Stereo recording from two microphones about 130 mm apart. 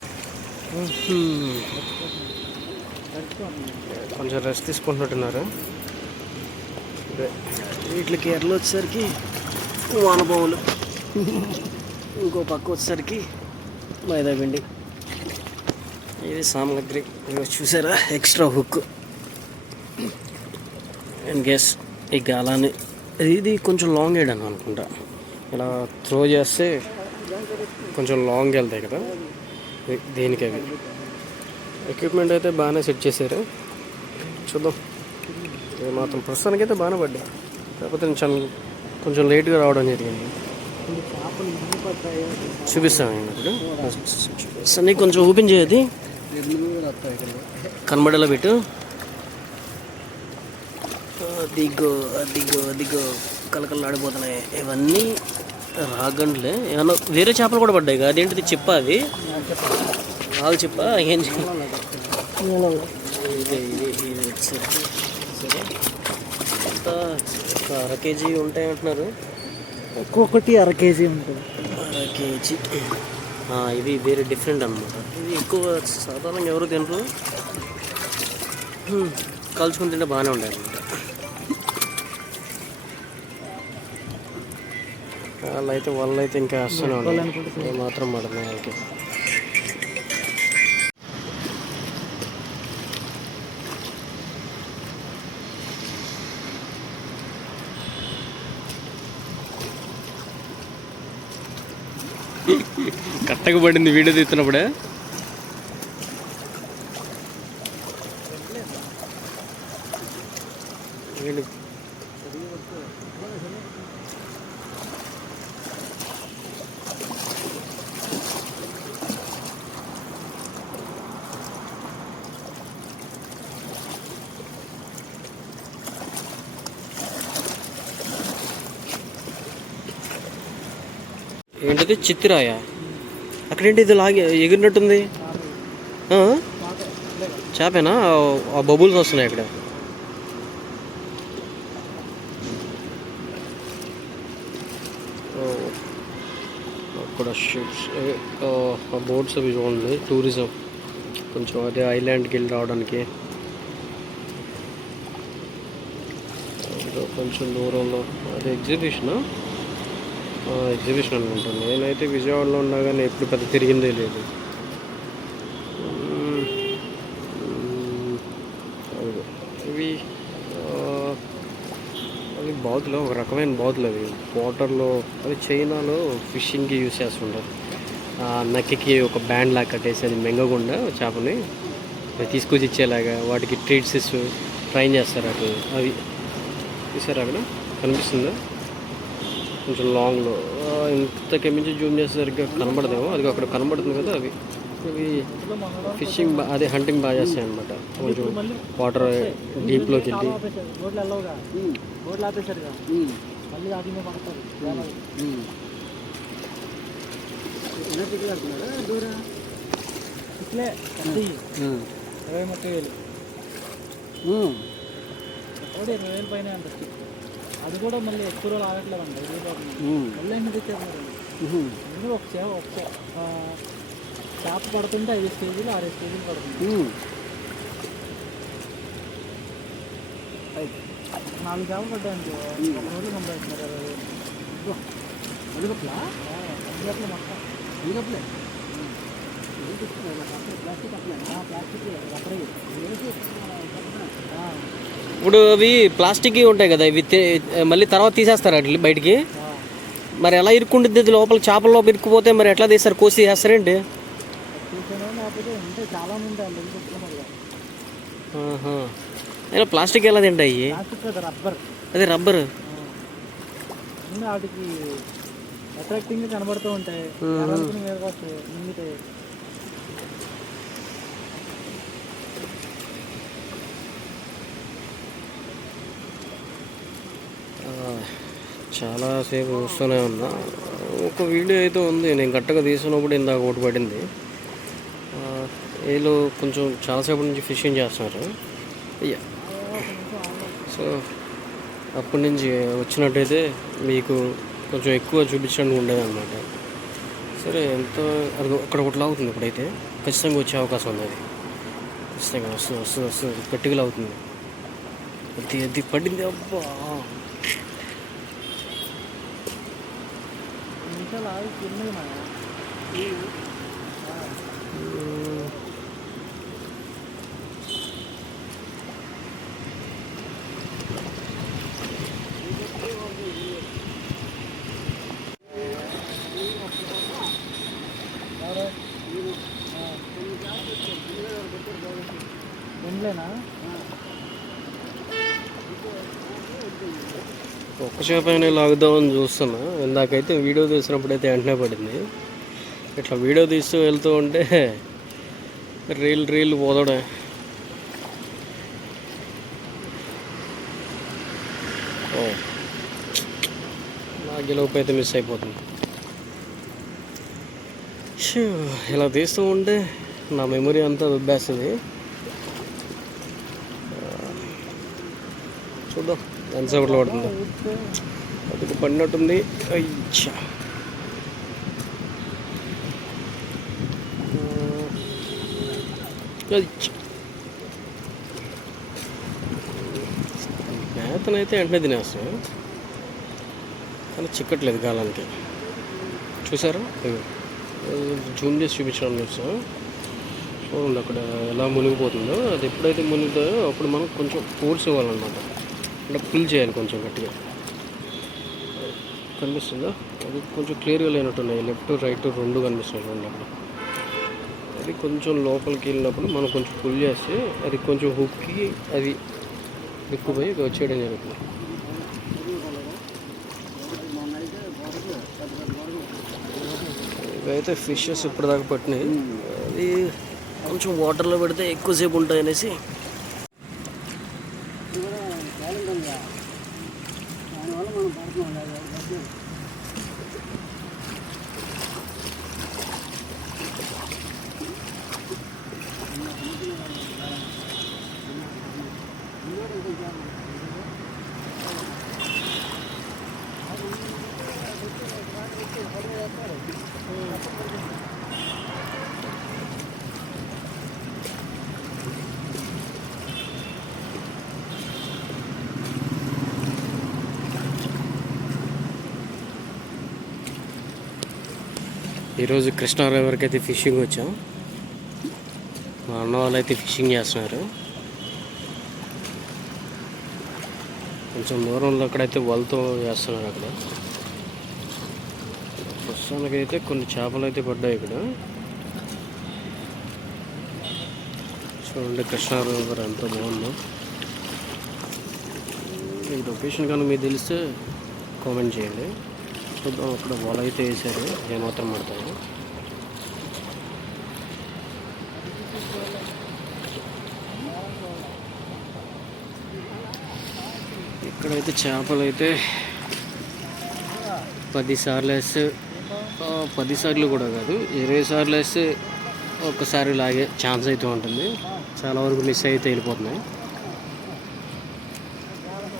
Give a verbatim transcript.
కొంచెం రెస్ట్ తీసుకుంటున్నట్టున్నారు. వీటికి ఎర్రలు వచ్చేసరికి వానపాములు, ఇంకో పక్క వచ్చేసరికి మైదాపిండి. ఇది సామాగ్రి. చూసారా, ఎక్స్ట్రా హుక్ అండ్ గెస్ ఈ గాలాన్ని. ఇది కొంచెం లాంగ్ వేయడాను అనుకుంటా. ఇలా త్రో చేస్తే కొంచెం లాంగ్ వెళ్తాయి కదా, దేనికి అవి. ఎక్విప్మెంట్ అయితే బాగానే సెట్ చేశారు. చూద్దాం మాత్రం ప్రస్తుతానికి అయితే బాగానే పడ్డా. కాకపోతే నేను చాలా కొంచెం లేట్గా రావడం జరిగింది. చూపిస్తాను ఇప్పుడు. సన్నీ కొంచెం ఓపెన్ చేయది, కనబడేలా పెట్టు. అదిగో అదిగో అదిగో కలకలు ఆడిపోతున్నాయి. ఇవన్నీ రాగండ్లే. ఏమన్నా వేరే చేపలు కూడా పడ్డాయి కదా, అదేంటిది చెప్ప, అది రాగు చెప్ప. ఏం చేయాలి, ఇది ఇది వచ్చేసరికి అంతా అర కేజీ ఉంటాయి అంటున్నారు. ఒక్కొక్కటి అర కేజీ ఉంటుంది. అర కేజీ ఇవి వేరే డిఫరెంట్ అనమాట. ఇవి ఎక్కువ సాధారణంగా ఎవరు తినరు, కలుసుకుని తింటే బాగానే ఉంటాయి అనమాట. వాళ్ళు అయితే వాళ్ళు అయితే ఇంకా వస్తూనే ఉంటాయి, మాత్రం పడుతుంది వాళ్ళకి. కట్టకు పడింది వీడియో తీస్తున్నప్పుడే. ఏంటిది, చిత్తిరాయ? అక్కడేంటి ఇది లాగే ఎగిరినట్టుంది. చేపేనా? ఆ బబుల్స్ వస్తున్నాయి అక్కడ. అక్కడ షిప్స్, బోట్స్ అవి చూడండి. టూరిజం కొంచెం అదే ఐలాండ్కి వెళ్ళి రావడానికి కొంచెం దూరంలో. అది ఎగ్జిబిషనా? ఎగ్జిబిషన్ అనుకుంటాను. నేనైతే విజయవాడలో ఉన్నా కానీ ఎప్పుడు పెద్ద తిరిగిందే లేదు. ఇవి అవి బాతులు, ఒక రకమైన బాతులు. అవి వాటర్లో, అవి చైనాలో ఫిషింగ్కి యూజ్ చేస్తుంటారు. నక్కికి ఒక బ్యాండ్ లాగా కట్టేసి అది మెంగకుండా చేపని తీసుకొచ్చి ఇచ్చేలాగా వాటికి ట్రీట్స్ ఇస్తూ ట్రైన్ చేస్తారు. అక్కడ అవి చూసారు, అక్కడ కనిపిస్తుందా? కొంచెం లాంగ్లో ఇంతకే మించి జూమ్ చేసేసరికి కనబడదేమో. అది అక్కడ కనబడుతుంది కదా. అవి ఇవి ఫిషింగ్ బా అదే హంటింగ్ బాగా చేస్తాయి అనమాట. కొంచెం వాటర్ డీప్లోకి వెళ్ళి అది కూడా మళ్ళీ ఎక్కువ రోజులు ఆగట్లేదు అండి. మళ్ళీ ఎన్ని తెచ్చారు ఒక చేప పడుతుంటే ఐదు కేజీలు ఆరేడు కేజీలు పడుతుంది. నాలుగు చేపలు పడ్డాయండి ఒక రోజు పంపిస్తున్నారు. అదిగప్లా అదిగప్లే మొత్తం అదిగప్లే ప్లాస్టిక్ ప్లాస్టిక్ అక్కడ ఇప్పుడు అవి ప్లాస్టిక్ ఉంటాయి కదా, ఇవి మళ్ళీ తర్వాత తీసేస్తారు అట్లా బయటికి. మరి ఎలా ఇరుక్కుంటుంది లోపల? చేపల లోపల ఇరుక్కుపోతే మరి ఎట్లా తీస్తారు? కోసి తీసేస్తారేంటి? అయినా ప్లాస్టిక్ ఎలా తింటాయి? అదే రబ్బర్. వాటికి అట్రాక్టింగ్ కనబడుతూ ఉంటాయి. చాలాసేపు చూస్తూనే ఉన్నా. ఒక వీడియో అయితే ఉంది నేను గట్టగా తీసినప్పుడు, ఇందాక ఒకటి పడింది. వీళ్ళు కొంచెం చాలాసేపు నుంచి ఫిషింగ్ చేస్తున్నారు. అయ్యా సో అప్పటి నుంచి వచ్చినట్టయితే మీకు కొంచెం ఎక్కువ చూపించడానికి ఉండేదన్నమాట. సరే ఎంత అది అక్కడ ఒకటి లాగుతుంది. ఇప్పుడైతే ఖచ్చితంగా వచ్చే అవకాశం ఉంది. అది ఖచ్చితంగా వస్తుంది వస్తుంది వస్తుంది గట్టిగా లాగుతుంది. అది అది పడింది. అబ్బా ఒక్క చేపైనా లాగుదామని చూస్తున్నా. ఇందాకైతే వీడియో తీసినప్పుడైతే వెంటనే పడింది. ఇట్లా వీడియో తీస్తూ వెళ్తూ ఉంటే రీల్ రీల్ పోదడే. ఓ నా గెలుపు అయితే మిస్ అయిపోతుంది. ఇలా తీస్తూ ఉంటే నా మెమరీ అంతా దుబ్బేస్తుంది. చూద్దాం ఎంతసేపట్లో పడుతుందో. అది పడినట్టుంది. అయ్యా మేతనైతే వెంటనే తినేస్తాం, కానీ చిక్కట్లేదు కాలానికి. చూసారా, జూమ్ చేసి చూపించడం చూస్తాం. చూడండి అక్కడ ఎలా మునిగిపోతుందో. అది ఎప్పుడైతే మునిగుతాయో అప్పుడు మనం కొంచెం ఫోర్స్ ఇవ్వాలన్నమాట. అంటే పుల్ చేయాలి కొంచెం గట్టిగా. కనిపిస్తుందా? అది కొంచెం క్లియర్గా లేనట్టున్నాయి. లెఫ్ట్ రైట్ రెండు కనిపిస్తున్నాయి చూడండి అక్కడ. అది కొంచెం లోపలికి వెళ్ళినప్పుడు మనం కొంచెం పుల్ చేస్తే అది కొంచెం హుక్కి అది దిక్కుపోయి వచ్చేయడం జరుగుతుంది. ఇవైతే ఫిషెస్ ఇప్పటిదాకా పట్టినాయి. అది కొంచెం వాటర్లో పెడితే ఎక్కువసేపు ఉంటాయి అనేసి ఈరోజు కృష్ణా రివర్కి అయితే ఫిషింగ్ వచ్చాం. మా అన్న వాళ్ళు అయితే ఫిషింగ్ చేస్తున్నారు. కొంచెం దూరంలో అక్కడైతే వలతో చేస్తున్నారు. అక్కడ ప్రస్తుతానికి అయితే కొన్ని చేపలు అయితే పడ్డాయి ఇక్కడ. చూడండి కృష్ణా రివర్ ఎంత బాగుందో. ఈ లొకేషన్ కనుక మీకు తెలిస్తే కామెంట్ చేయండి. చూద్దాం. అక్కడ వల అయితే వేసారు, ఏమాత్రం పడతాయో. ఇక్కడైతే చేపలు అయితే పదిసార్లు వేస్తే పదిసార్లు కూడా కాదు, ఇరవై సార్లు వేస్తే ఒక్కసారి లాగే ఛాన్స్ అయితే ఉంటుంది. చాలా వరకు మిస్ అయితే వెళ్ళిపోతున్నాయి.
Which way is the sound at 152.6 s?
Centre (ahead or behind).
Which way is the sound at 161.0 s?
Centre (ahead or behind).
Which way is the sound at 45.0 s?
55° left (ahead or behind).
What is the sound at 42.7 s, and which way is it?
Speech, 20° left (ahead or behind).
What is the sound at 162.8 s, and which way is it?
Speech, 15° left (ahead or behind).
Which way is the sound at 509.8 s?
10° left (ahead or behind).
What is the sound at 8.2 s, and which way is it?
Speech, centre (ahead or behind).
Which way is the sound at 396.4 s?
10° left (ahead or behind).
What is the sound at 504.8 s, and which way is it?
Speech, 10° left (ahead or behind).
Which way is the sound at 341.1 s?
10° left (ahead or behind).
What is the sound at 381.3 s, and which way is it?
Speech, 5° left (ahead or behind).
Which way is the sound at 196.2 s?
5° left (ahead or behind).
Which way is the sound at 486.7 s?
5° right (ahead or behind).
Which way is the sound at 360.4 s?
20° left (ahead or behind).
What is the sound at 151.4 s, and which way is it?
Speech, 15° left (ahead or behind).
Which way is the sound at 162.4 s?
Centre (ahead or behind).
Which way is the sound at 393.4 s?
Centre (ahead or behind).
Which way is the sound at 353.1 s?
10° left (ahead or behind).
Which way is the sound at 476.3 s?
15° left (ahead or behind).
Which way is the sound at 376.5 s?
5° left (ahead or behind).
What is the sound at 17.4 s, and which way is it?
Speech, 20° left (ahead or behind).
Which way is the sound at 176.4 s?
5° left (ahead or behind).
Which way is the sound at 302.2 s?
20° left (ahead or behind).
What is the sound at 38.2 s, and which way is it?
Speech, 5° right (ahead or behind).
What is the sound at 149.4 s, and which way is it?
Speech, centre (ahead or behind).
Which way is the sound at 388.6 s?
5° left (ahead or behind).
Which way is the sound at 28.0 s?
5° right (ahead or behind).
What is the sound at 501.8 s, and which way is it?
Speech, 5° left (ahead or behind).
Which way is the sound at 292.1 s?
25° left (ahead or behind).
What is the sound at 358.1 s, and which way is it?
Speech, centre (ahead or behind).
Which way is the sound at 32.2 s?
5° right (ahead or behind).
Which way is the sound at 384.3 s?
Centre (ahead or behind).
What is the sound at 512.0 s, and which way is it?
Speech, 20° left (ahead or behind).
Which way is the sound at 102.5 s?
10° left (ahead or behind).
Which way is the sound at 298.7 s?
Centre (ahead or behind).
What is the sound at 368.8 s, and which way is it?
Speech, centre (ahead or behind).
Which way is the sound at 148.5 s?
25° right (ahead or behind).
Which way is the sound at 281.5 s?
15° left (ahead or behind).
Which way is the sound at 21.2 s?
10° left (ahead or behind).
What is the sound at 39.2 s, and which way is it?
Speech, 10° left (ahead or behind).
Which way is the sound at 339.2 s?
20° left (ahead or behind).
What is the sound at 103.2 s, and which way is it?
Speech, centre (ahead or behind).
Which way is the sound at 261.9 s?
10° left (ahead or behind).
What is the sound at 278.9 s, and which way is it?
Speech, 5° left (ahead or behind).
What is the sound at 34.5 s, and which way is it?
Speech, 20° right (ahead or behind).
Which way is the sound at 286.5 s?
15° left (ahead or behind).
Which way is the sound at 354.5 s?
Centre (ahead or behind).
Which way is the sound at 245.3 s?
5° left (ahead or behind).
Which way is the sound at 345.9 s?
Centre (ahead or behind).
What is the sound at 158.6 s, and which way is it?
Speech, 5° left (ahead or behind).